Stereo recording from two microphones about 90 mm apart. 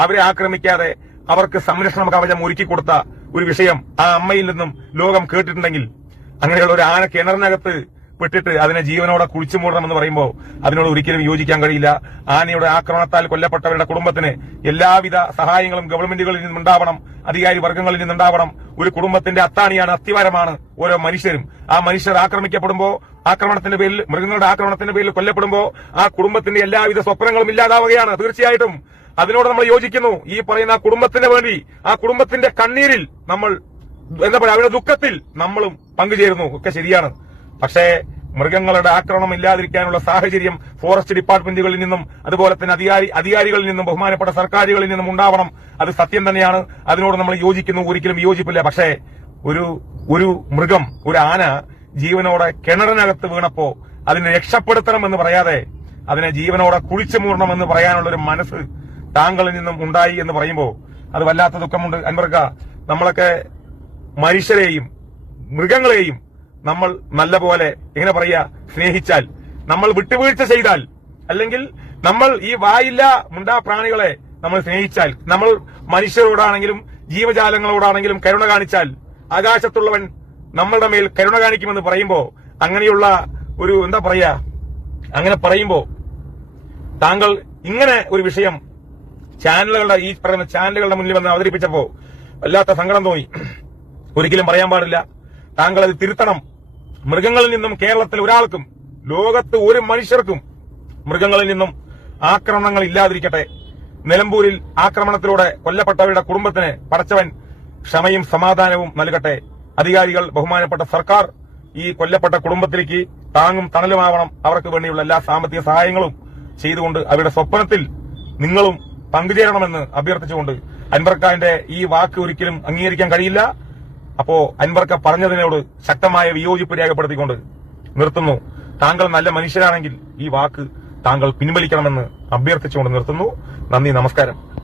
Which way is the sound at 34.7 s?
20° left (ahead or behind).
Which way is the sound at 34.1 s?
10° left (ahead or behind).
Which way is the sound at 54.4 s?
10° left (ahead or behind).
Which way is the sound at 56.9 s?
25° left (ahead or behind).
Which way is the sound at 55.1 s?
25° left (ahead or behind).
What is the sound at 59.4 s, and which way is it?
A man's voice, 20° left (ahead or behind).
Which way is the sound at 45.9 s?
Centre (ahead or behind).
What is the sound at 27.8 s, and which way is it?
Speech, 20° left (ahead or behind).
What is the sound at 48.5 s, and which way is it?
A man's voice, 10° left (ahead or behind).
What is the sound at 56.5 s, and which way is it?
A man's voice, 10° left (ahead or behind).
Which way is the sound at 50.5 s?
Centre (ahead or behind).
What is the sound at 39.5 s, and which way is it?
Speech, 20° left (ahead or behind).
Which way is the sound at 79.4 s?
30° left (ahead or behind).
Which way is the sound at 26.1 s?
10° left (ahead or behind).